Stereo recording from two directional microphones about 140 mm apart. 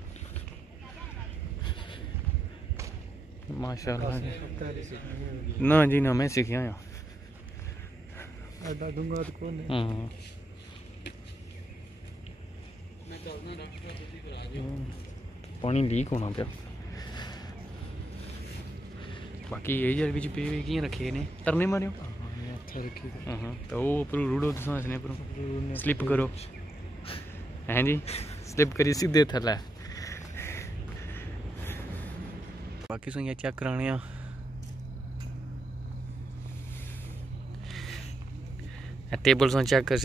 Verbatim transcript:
माशाल्लाह ना जी ना मैं सीखिया हाँ पानी लीक होना पिया बाकी ये जल भी पे कि रखे ने तरने मारियो हाँ तो वो पर रूड़ो दसने पर स्लिप करो हैं जी स्लिप करी सीधे थले बाकी सुइयां चेक कराने टेबल चेक कर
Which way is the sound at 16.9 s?
30° left (ahead or behind).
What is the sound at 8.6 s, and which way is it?
Speech, 90° right.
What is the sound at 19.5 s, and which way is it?
Speech, 15° left (ahead or behind).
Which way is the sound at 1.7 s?
35° left (ahead or behind).